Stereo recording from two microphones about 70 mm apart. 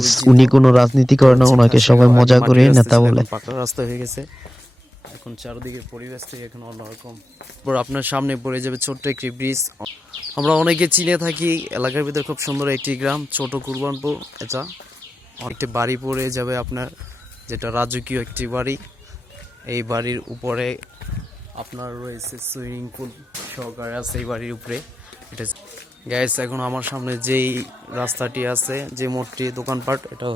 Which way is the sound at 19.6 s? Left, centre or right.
Right.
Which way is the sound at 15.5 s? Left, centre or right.
Right.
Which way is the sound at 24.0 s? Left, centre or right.
Centre.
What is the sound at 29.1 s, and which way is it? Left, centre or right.
Speech, right.